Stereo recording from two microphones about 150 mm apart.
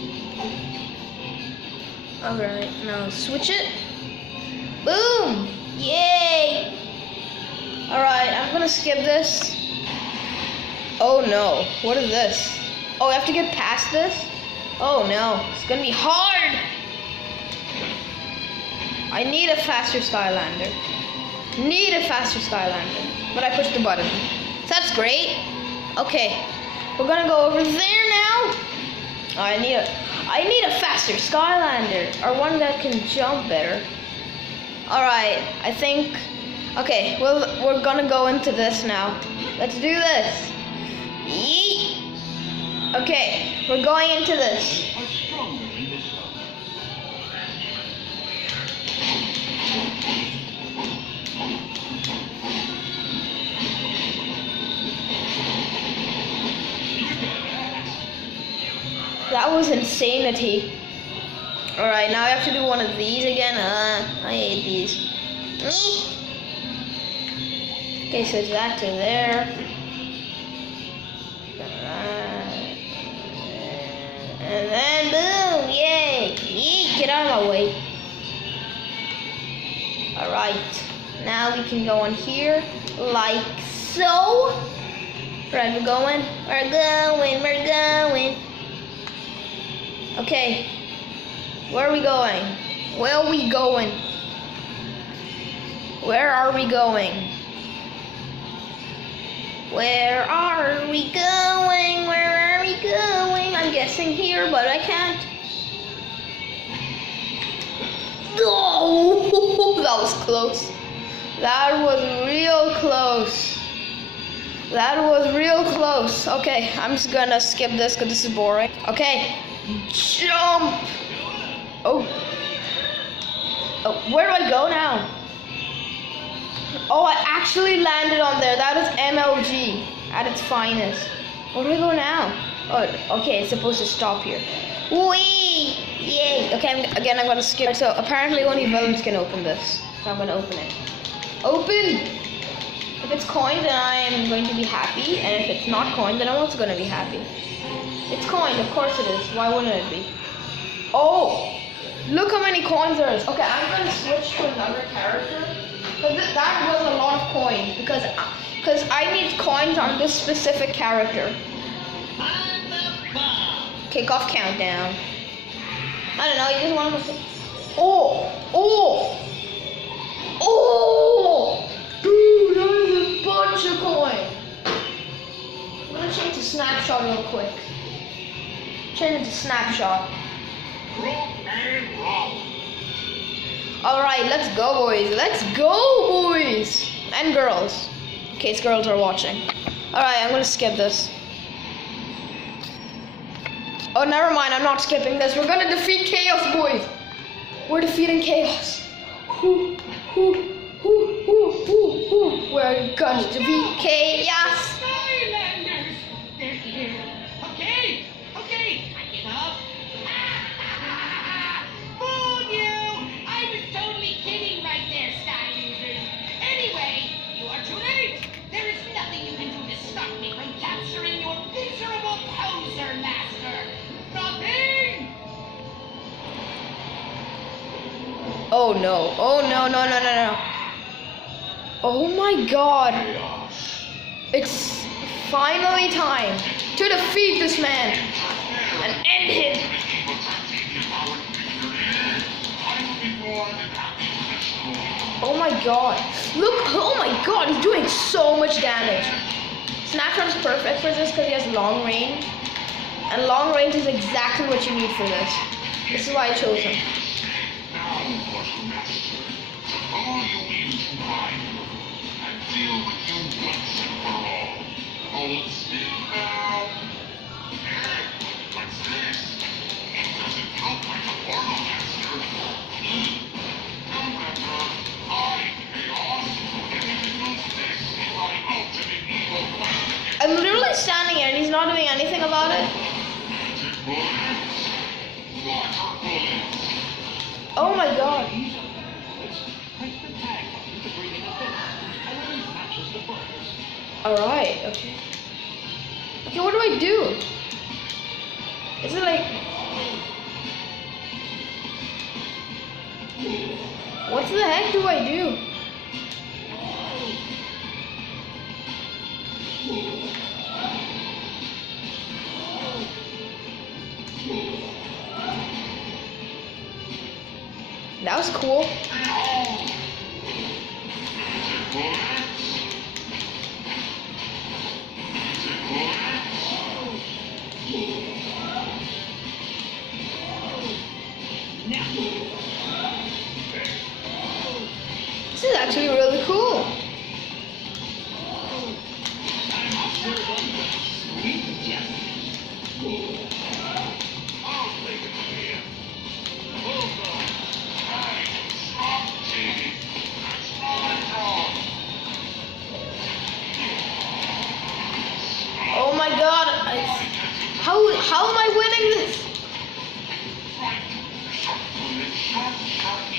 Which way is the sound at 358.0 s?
5° left (ahead or behind).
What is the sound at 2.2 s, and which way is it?
Speech, 5° left (ahead or behind).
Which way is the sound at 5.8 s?
5° left (ahead or behind).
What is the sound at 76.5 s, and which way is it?
Speech, 10° right (ahead or behind).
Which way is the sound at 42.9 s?
10° right (ahead or behind).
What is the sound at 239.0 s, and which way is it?
A woman's voice, 5° left (ahead or behind).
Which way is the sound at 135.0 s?
15° right (ahead or behind).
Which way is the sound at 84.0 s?
10° right (ahead or behind).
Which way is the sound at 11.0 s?
5° right (ahead or behind).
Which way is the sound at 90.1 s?
10° right (ahead or behind).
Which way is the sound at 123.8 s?
5° right (ahead or behind).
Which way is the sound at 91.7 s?
10° right (ahead or behind).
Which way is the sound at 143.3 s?
20° right (ahead or behind).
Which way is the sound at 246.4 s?
Centre (ahead or behind).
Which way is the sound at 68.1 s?
10° right (ahead or behind).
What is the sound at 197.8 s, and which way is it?
A woman's voice, centre (ahead or behind).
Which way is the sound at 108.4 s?
10° right (ahead or behind).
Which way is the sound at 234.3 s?
Centre (ahead or behind).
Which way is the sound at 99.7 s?
10° right (ahead or behind).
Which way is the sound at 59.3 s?
10° right (ahead or behind).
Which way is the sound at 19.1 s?
10° right (ahead or behind).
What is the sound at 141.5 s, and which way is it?
Speech, 20° right (ahead or behind).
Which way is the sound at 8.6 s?
10° right (ahead or behind).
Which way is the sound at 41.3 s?
10° right (ahead or behind).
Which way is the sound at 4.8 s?
5° left (ahead or behind).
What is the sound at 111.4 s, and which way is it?
A woman's voice, 10° right (ahead or behind).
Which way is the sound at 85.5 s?
5° right (ahead or behind).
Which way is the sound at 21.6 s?
5° right (ahead or behind).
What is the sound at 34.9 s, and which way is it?
A woman's voice, 10° right (ahead or behind).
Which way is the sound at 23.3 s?
5° right (ahead or behind).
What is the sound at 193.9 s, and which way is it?
A woman's voice, 5° left (ahead or behind).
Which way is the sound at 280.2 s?
5° left (ahead or behind).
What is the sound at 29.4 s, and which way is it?
A woman's voice, 5° right (ahead or behind).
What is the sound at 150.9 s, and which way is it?
Speech, 15° right (ahead or behind).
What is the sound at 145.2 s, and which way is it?
Speech, 10° right (ahead or behind).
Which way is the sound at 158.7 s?
Centre (ahead or behind).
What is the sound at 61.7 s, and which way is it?
A woman's voice, 10° right (ahead or behind).